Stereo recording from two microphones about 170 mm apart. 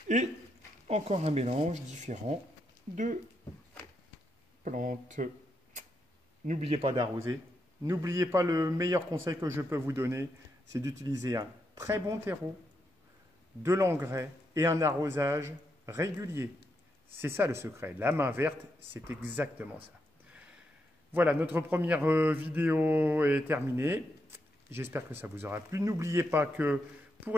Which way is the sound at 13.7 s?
15° right (ahead or behind).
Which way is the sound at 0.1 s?
45° right (ahead or behind).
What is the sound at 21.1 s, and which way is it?
Speech, 10° right (ahead or behind).